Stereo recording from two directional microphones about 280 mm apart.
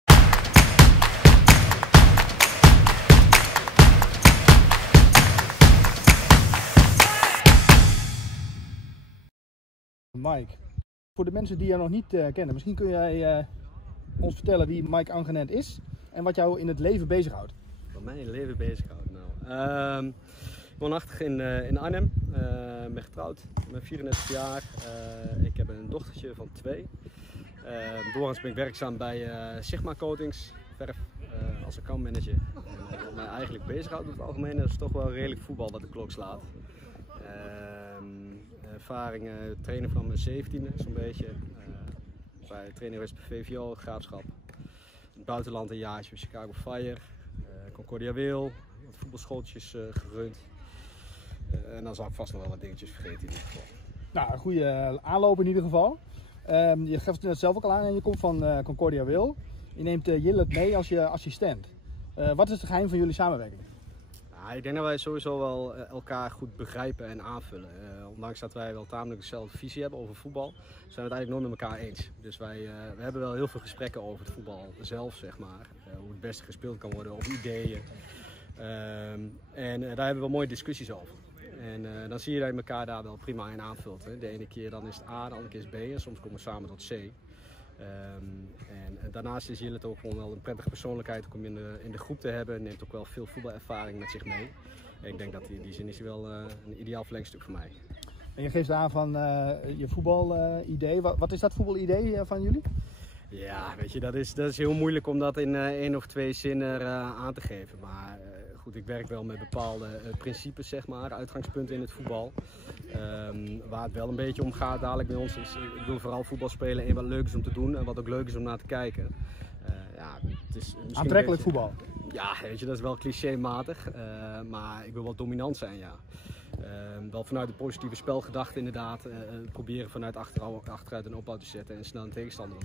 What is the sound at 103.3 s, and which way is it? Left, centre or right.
Speech, centre.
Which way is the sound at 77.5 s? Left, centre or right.
Centre.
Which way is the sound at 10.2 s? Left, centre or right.
Centre.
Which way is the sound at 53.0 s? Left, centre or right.
Right.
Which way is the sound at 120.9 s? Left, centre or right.
Centre.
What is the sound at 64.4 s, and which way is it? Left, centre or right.
Speech, centre.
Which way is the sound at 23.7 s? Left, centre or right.
Centre.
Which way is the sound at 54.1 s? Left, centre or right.
Centre.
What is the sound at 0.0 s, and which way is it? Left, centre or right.
Music, centre.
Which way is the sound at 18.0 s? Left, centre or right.
Centre.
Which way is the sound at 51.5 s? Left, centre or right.
Centre.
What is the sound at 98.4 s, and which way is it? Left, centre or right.
A man's voice, centre.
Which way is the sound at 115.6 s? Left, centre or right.
Right.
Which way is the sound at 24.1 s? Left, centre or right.
Centre.